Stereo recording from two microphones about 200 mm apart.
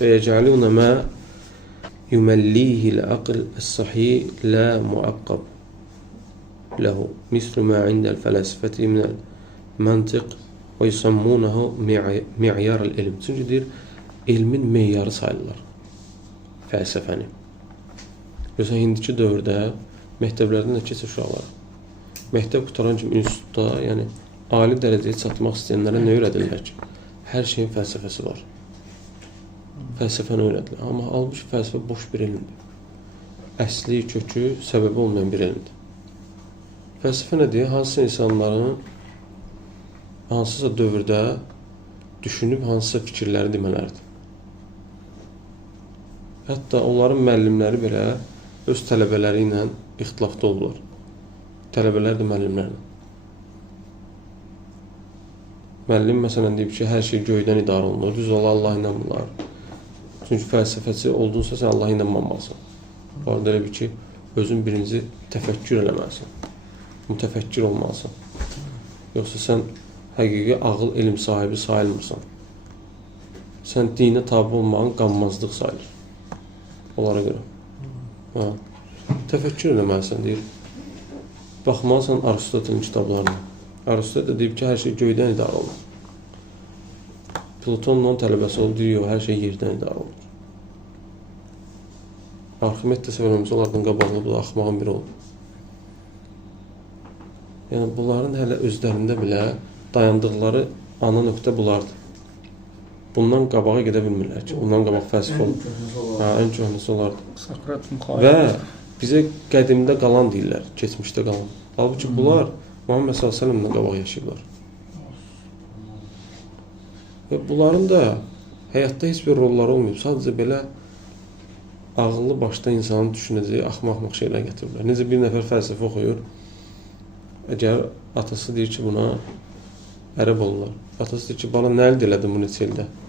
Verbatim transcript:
فيجعلون ما يمليه العقل الصحيح لا معقب له مثل ما عند الفلاسفة من المنطق ويسمونه معيار العلم. Çünkü deyir, ilmin meyarı sayılırlar fəlsəfəni. Yoxsa indiki dövrdə məktəblərdən də keçir uşaqlar. Məktəb qutaran kimi institutda, yəni ali dərəcəyə çatmaq istəyənlərə nə öyrədirlər ki? Hər şeyin fəlsəfəsi var. Fəlsəfəni öyrədirlər. Amma halbuki fəlsəfə boş bir elmdir. Əsli, kökü, səbəbi olmayan bir elmdir. Fəlsəfə nə deyir? Hansısa insanların hansısa dövrdə düşünüb hansısa fikirləri demələrdir. Hətta onların müəllimləri belə öz tələbələri ilə ixtilafda olurlar. Tələbələr də müəllimlərlə. Müəllim məsələn deyib ki, hər şey göydən idarə olunur. Düz ola Allah inanmırlar. Çünki fəlsəfəçi oldunsa sən Allah inanmamalısın. Bu arada elə bir ki, özün birinci təfəkkür eləməlisin. Mütəfəkkir olmalısın. Yoxsa sən həqiqi ağıl, elm sahibi sayılmırsan. Sən dinə tabi olmağın qanmazlıq sayılır. Onlara görə. Ha. Təfəkkür eləməlisən, deyir. Baxmalısan Aristotelin kitablarına. Aristotel deyib ki, hər şey göydən idarə olunur. Platonla tələbəsi olub, deyir, hər şey yerdən idarə olunur. Arximet də sevələməsi onlardan qabağında bu da axmağın biri oldu. Yəni, bunların hələ özlərində belə dayandıqları ana nöqtə bunlardır. Bundan qabağa gedə bilmirlər ki, ondan qabaq fəlsəfə olur. Ha, ən köhnəsi olardı. Və bizə qədimdə qalan deyirlər, keçmişdə qalan. Halbuki bunlar Muhammed sallallahu əleyhi və səlləmdən qabaq yaşayıblar. Və bunların da həyatda heç bir rolları olmayıb. Sadəcə belə ağıllı başda insanın düşünəcəyi axmaq-axmaq şeylər gətiriblər. Necə bir nəfər fəlsəfə oxuyur, əgər atası deyir ki, buna ərəb olurlar. Atası deyir ki, bana nə əldə elədin bu neçə ildə?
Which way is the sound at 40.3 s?
45° right (ahead or behind).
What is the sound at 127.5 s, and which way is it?
Speech, 50° right (ahead or behind).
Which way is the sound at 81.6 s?
50° right (ahead or behind).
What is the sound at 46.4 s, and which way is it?
Speech, 50° right (ahead or behind).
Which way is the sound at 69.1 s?
45° right (ahead or behind).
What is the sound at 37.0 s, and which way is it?
Speech, 50° right (ahead or behind).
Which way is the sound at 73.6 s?
45° right (ahead or behind).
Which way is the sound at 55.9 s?
50° right (ahead or behind).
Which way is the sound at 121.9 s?
50° right (ahead or behind).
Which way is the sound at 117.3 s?
50° right (ahead or behind).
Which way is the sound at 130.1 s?
50° right (ahead or behind).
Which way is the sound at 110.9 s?
45° right (ahead or behind).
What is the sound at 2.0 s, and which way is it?
Speech, 50° right (ahead or behind).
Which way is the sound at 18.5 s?
50° right (ahead or behind).